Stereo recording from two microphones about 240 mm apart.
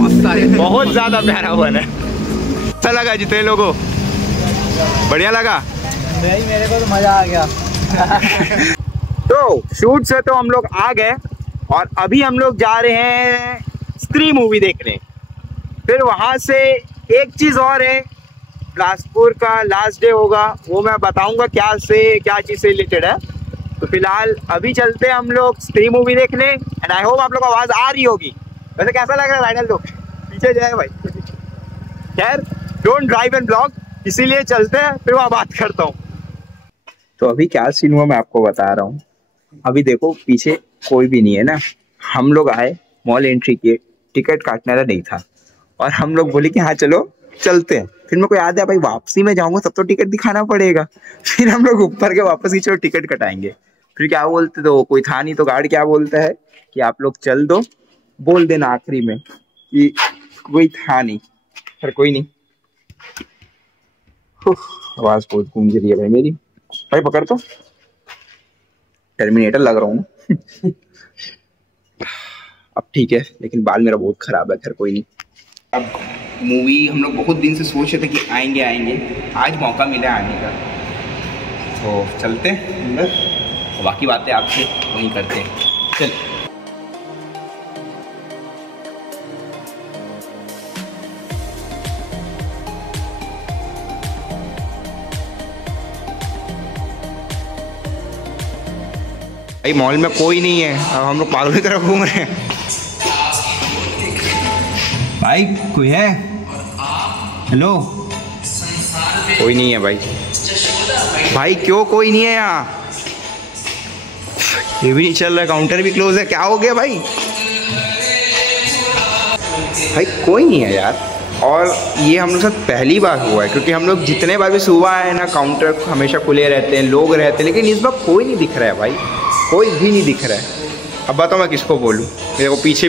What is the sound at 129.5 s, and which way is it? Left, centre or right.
Speech, centre.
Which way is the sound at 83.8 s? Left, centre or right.
Centre.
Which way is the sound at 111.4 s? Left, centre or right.
Centre.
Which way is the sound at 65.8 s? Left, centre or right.
Centre.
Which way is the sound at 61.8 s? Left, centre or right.
Centre.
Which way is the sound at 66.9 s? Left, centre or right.
Centre.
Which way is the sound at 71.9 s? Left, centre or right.
Centre.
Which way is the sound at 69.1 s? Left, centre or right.
Centre.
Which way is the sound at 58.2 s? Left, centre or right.
Centre.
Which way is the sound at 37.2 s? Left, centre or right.
Centre.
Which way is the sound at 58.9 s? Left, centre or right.
Right.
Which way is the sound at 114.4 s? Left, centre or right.
Centre.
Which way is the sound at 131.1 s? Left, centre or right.
Centre.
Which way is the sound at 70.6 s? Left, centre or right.
Left.